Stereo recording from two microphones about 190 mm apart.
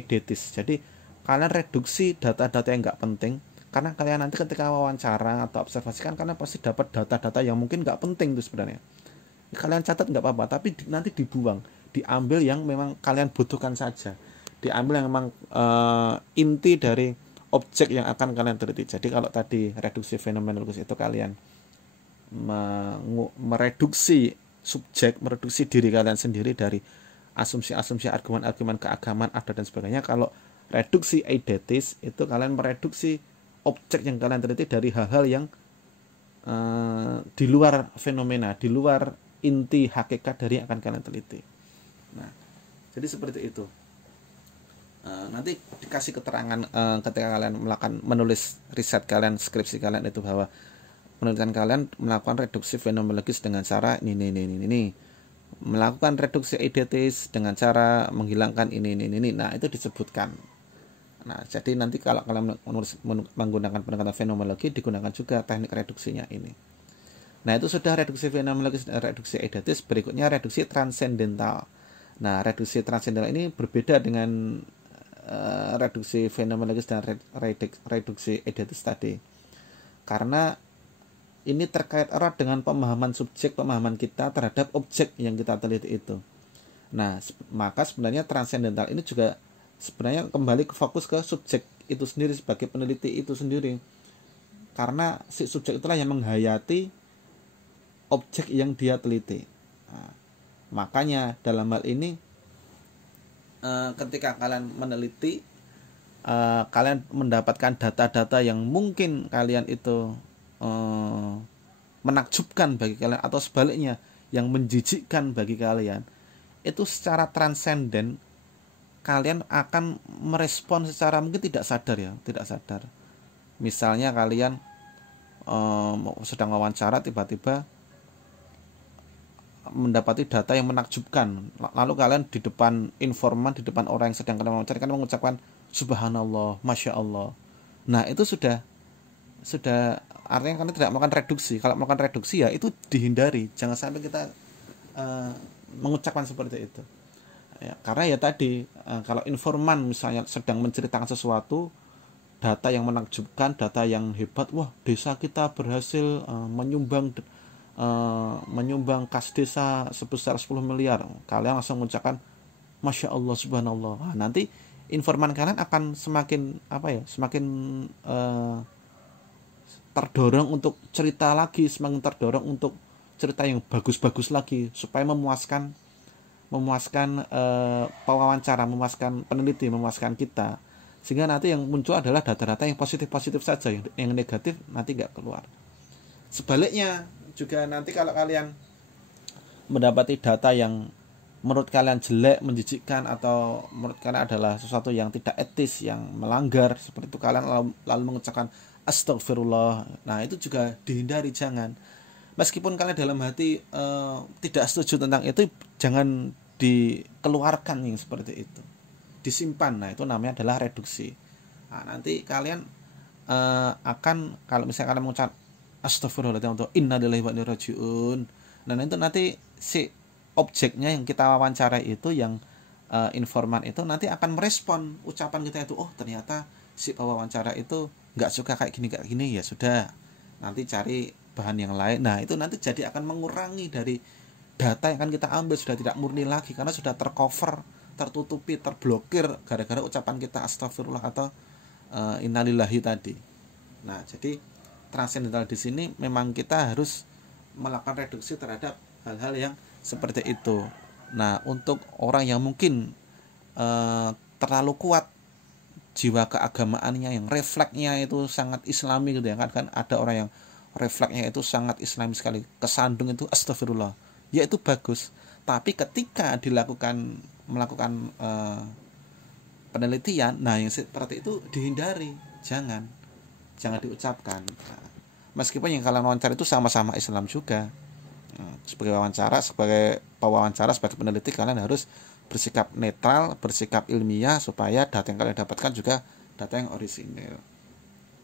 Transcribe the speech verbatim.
eidetis. Jadi kalian reduksi data-data yang nggak penting, karena kalian nanti ketika wawancara atau observasikan kalian pasti dapat data-data yang mungkin nggak penting itu sebenarnya. Kalian catat nggak apa-apa, tapi di, nanti dibuang, diambil yang memang kalian butuhkan saja, diambil yang memang uh, inti dari objek yang akan kalian teliti. Jadi kalau tadi reduksi fenomenologis itu kalian mereduksi subjek, mereduksi diri kalian sendiri dari asumsi-asumsi, argumen-argumen keagamaan, adat dan sebagainya. Kalau reduksi eidetis itu kalian mereduksi objek yang kalian teliti dari hal-hal yang uh, di luar fenomena, di luar inti hakikat dari yang akan kalian teliti. Nah, jadi seperti itu. Uh, nanti dikasih keterangan uh, ketika kalian melakukan menulis riset kalian, skripsi kalian itu bahwa penelitian kalian melakukan reduksi fenomenologis dengan cara ini ini ini ini, melakukan reduksi eidetis dengan cara menghilangkan ini ini ini. Nah, itu disebutkan. Nah, jadi nanti kalau kalian menulis, menggunakan pendekatan fenomenologi, digunakan juga teknik reduksinya ini. Nah, itu sudah reduksi fenomenologis dan reduksi eidetis. Berikutnya reduksi transendental. Nah, reduksi transendental ini berbeda dengan uh, reduksi fenomenologis dan reduksi eidetis tadi. Karena ini terkait erat dengan pemahaman subjek, pemahaman kita terhadap objek yang kita teliti itu. Nah, maka sebenarnya transendental ini juga sebenarnya kembali ke fokus ke subjek itu sendiri sebagai peneliti itu sendiri, karena si subjek itulah yang menghayati objek yang dia teliti. Nah, makanya dalam hal ini eh, ketika kalian meneliti, eh, kalian mendapatkan data-data yang mungkin kalian itu eh, menakjubkan bagi kalian, atau sebaliknya yang menjijikkan bagi kalian, itu secara transenden kalian akan merespon secara mungkin tidak sadar ya, tidak sadar. Misalnya kalian um, sedang wawancara, tiba-tiba mendapati data yang menakjubkan, lalu kalian di depan informan, di depan orang yang sedang kalian wawancara, kan mengucapkan subhanallah, masya Allah. Nah, itu sudah sudah artinya kalian tidak melakukan reduksi. Kalau melakukan reduksi ya itu dihindari, jangan sampai kita uh, mengucapkan seperti itu. Ya, karena ya tadi uh, kalau informan misalnya sedang menceritakan sesuatu, data yang menakjubkan, data yang hebat, wah desa kita berhasil uh, menyumbang uh, menyumbang kas desa sebesar sepuluh miliar, kalian langsung mengucapkan masya Allah, subhanallah. Nah, nanti informan kalian akan semakin apa ya, semakin uh, terdorong untuk cerita lagi, semakin terdorong untuk cerita yang bagus-bagus lagi supaya memuaskan memuaskan uh, pewawancara, memuaskan peneliti, memuaskan kita, sehingga nanti yang muncul adalah data-data yang positif-positif saja, yang, yang negatif nanti nggak keluar. Sebaliknya juga nanti kalau kalian mendapati data yang menurut kalian jelek, menjijikkan, atau menurut kalian adalah sesuatu yang tidak etis, yang melanggar, seperti itu kalian lalu, lalu mengucapkan astagfirullah. Nah, itu juga dihindari, jangan. Meskipun kalian dalam hati uh, tidak setuju tentang itu, jangan dikeluarkan yang seperti itu, disimpan. Nah, itu namanya adalah reduksi. Nah, nanti kalian uh, akan, kalau misalnya kalian mengucap astagfirullahaladzim atau innalillahi wa inna ilaihi raji'un, nah itu nanti si objeknya yang kita wawancarai itu, yang uh, informan itu nanti akan merespon ucapan kita itu. Oh, ternyata si pewawancara itu nggak suka kayak gini kayak gini, ya sudah, nanti cari bahan yang lain. Nah, itu nanti jadi akan mengurangi dari data yang akan kita ambil, sudah tidak murni lagi karena sudah tercover, tertutupi, terblokir gara-gara ucapan kita astagfirullah atau uh, innalillahi tadi. Nah, jadi transendental di sini memang kita harus melakukan reduksi terhadap hal-hal yang seperti itu. Nah, untuk orang yang mungkin uh, terlalu kuat jiwa keagamaannya, yang refleksnya itu sangat islami gitu ya kan, kan ada orang yang refleksnya itu sangat islami sekali, kesandung itu astagfirullah, ya itu bagus. Tapi ketika dilakukan melakukan uh, penelitian, nah yang seperti itu dihindari, jangan jangan diucapkan. Nah, meskipun yang kalian wawancara itu sama-sama Islam juga, nah, sebagai wawancara, sebagai pewawancara, sebagai peneliti kalian harus bersikap netral, bersikap ilmiah supaya data yang kalian dapatkan juga data yang orisinil.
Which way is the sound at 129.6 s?
45° left (ahead or behind).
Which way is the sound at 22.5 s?
50° left (ahead or behind).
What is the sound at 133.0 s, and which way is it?
Speech, 45° left (ahead or behind).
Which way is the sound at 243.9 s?
50° left (ahead or behind).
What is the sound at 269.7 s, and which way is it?
Speech, 50° left (ahead or behind).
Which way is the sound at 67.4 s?
45° left (ahead or behind).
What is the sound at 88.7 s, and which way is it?
Speech, 45° left (ahead or behind).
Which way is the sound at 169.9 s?
45° left (ahead or behind).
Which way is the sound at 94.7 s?
40° left (ahead or behind).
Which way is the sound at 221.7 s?
50° left (ahead or behind).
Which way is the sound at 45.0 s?
55° left (ahead or behind).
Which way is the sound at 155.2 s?
40° left (ahead or behind).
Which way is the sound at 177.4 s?
45° left (ahead or behind).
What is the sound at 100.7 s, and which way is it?
Speech, 40° left (ahead or behind).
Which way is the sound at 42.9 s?
50° left (ahead or behind).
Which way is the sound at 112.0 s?
50° left (ahead or behind).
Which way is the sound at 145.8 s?
35° left (ahead or behind).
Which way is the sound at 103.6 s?
50° left (ahead or behind).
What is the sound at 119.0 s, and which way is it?
Speech, 50° left (ahead or behind).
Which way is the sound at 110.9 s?
50° left (ahead or behind).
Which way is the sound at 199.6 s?
45° left (ahead or behind).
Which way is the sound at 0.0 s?
45° left (ahead or behind).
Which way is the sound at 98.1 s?
40° left (ahead or behind).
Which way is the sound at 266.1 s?
50° left (ahead or behind).